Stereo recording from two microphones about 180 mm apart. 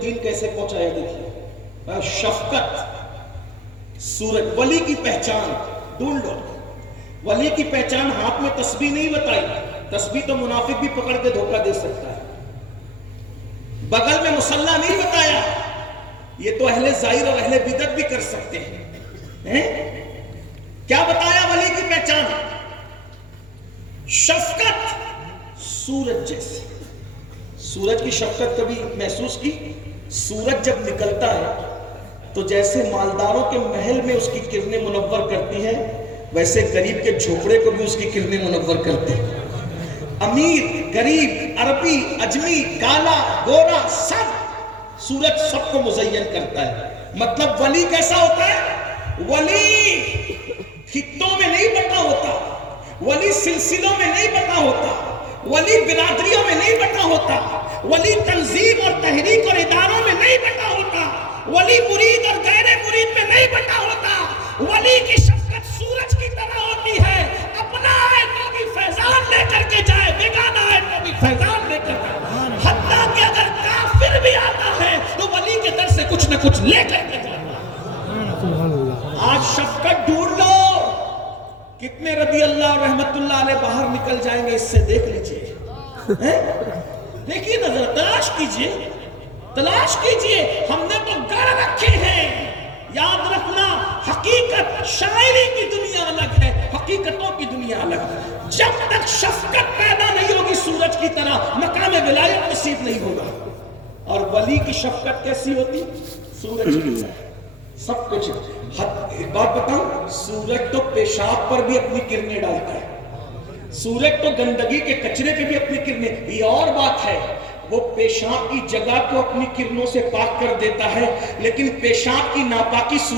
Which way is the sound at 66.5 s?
40° right (ahead or behind).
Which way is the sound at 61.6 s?
40° right (ahead or behind).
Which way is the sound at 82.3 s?
40° right (ahead or behind).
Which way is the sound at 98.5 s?
40° right (ahead or behind).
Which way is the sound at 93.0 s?
40° right (ahead or behind).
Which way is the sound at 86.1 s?
15° right (ahead or behind).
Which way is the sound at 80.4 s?
40° right (ahead or behind).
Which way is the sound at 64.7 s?
40° right (ahead or behind).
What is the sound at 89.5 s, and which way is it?
A man's voice, 40° right (ahead or behind).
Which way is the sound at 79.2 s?
40° right (ahead or behind).